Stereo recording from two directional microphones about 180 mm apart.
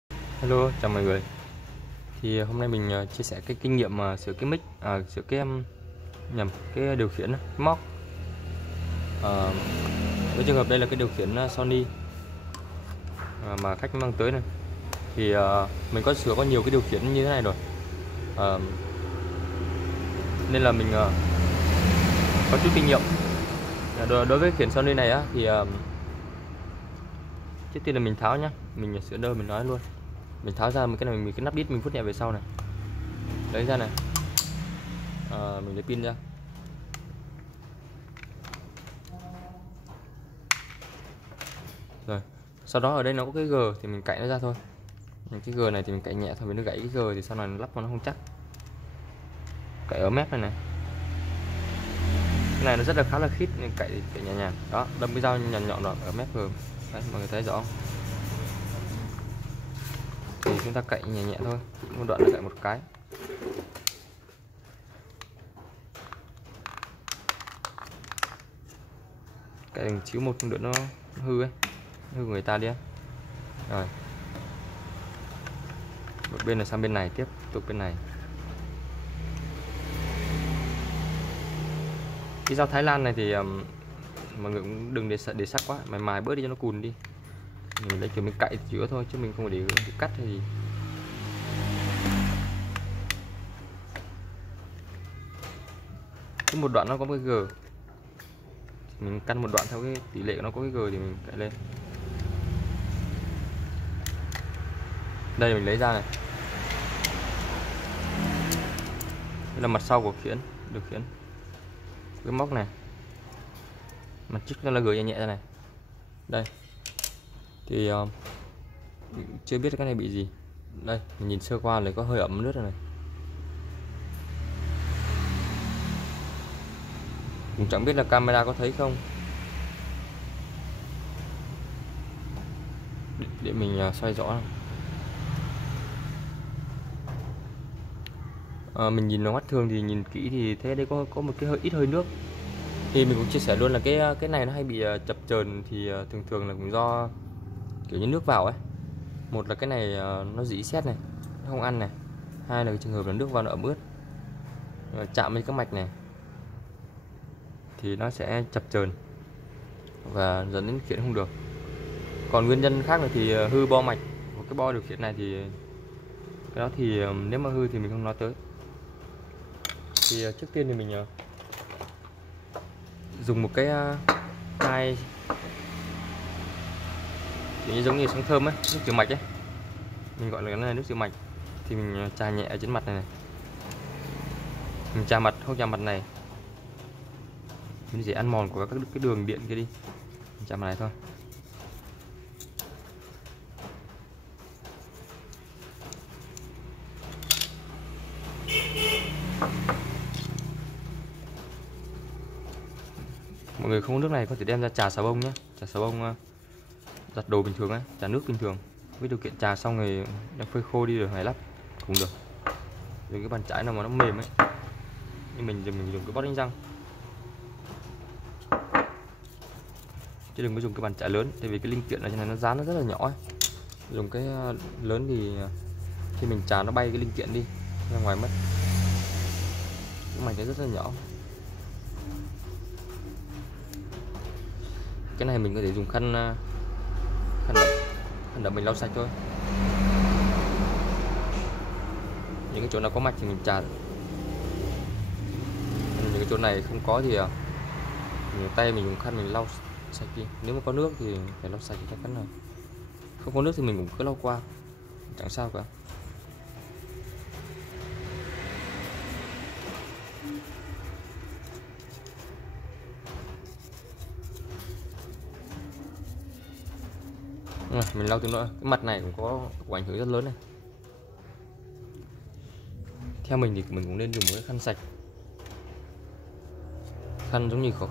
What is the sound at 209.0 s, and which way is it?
Speech, 5° left (ahead or behind).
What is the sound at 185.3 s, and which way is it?
Speech, centre (ahead or behind).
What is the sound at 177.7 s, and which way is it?
A man's voice, centre (ahead or behind).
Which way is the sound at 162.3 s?
15° left (ahead or behind).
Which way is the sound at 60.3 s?
Centre (ahead or behind).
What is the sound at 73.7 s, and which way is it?
Speech, 15° left (ahead or behind).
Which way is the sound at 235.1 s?
25° left (ahead or behind).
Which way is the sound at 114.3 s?
Centre (ahead or behind).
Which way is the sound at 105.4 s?
5° left (ahead or behind).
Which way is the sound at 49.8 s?
5° left (ahead or behind).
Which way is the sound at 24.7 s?
15° left (ahead or behind).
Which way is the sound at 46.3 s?
25° left (ahead or behind).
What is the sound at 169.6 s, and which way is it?
Cutlery, centre (ahead or behind).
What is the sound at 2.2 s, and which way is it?
Speech, 15° left (ahead or behind).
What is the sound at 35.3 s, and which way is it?
Speech, 30° left (ahead or behind).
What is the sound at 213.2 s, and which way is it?
Speech, 5° left (ahead or behind).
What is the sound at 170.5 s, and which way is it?
Speech, 25° right (ahead or behind).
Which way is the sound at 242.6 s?
25° left (ahead or behind).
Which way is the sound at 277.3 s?
30° left (ahead or behind).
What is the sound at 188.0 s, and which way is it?
Speech, centre (ahead or behind).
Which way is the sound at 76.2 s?
5° left (ahead or behind).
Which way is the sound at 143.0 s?
25° left (ahead or behind).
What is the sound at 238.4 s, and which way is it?
Speech, 25° left (ahead or behind).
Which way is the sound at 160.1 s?
15° left (ahead or behind).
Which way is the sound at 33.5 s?
Centre (ahead or behind).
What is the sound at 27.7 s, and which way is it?
Speech, centre (ahead or behind).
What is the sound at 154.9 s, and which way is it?
Speech, 25° left (ahead or behind).